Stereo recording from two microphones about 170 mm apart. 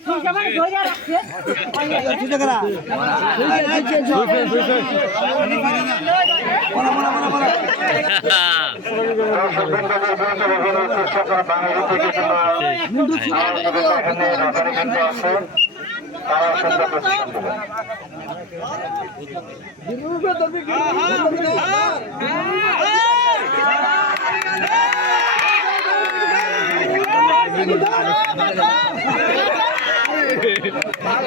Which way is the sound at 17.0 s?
90° right.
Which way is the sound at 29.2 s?
90° right.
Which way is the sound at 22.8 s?
90° right.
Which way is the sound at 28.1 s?
90° right.